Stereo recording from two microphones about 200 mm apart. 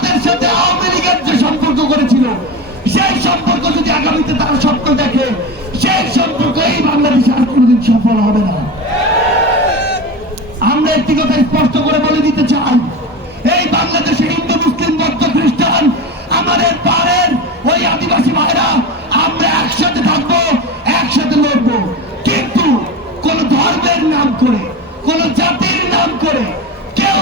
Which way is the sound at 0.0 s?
55° right (ahead or behind).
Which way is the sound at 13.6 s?
55° right (ahead or behind).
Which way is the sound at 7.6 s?
50° right (ahead or behind).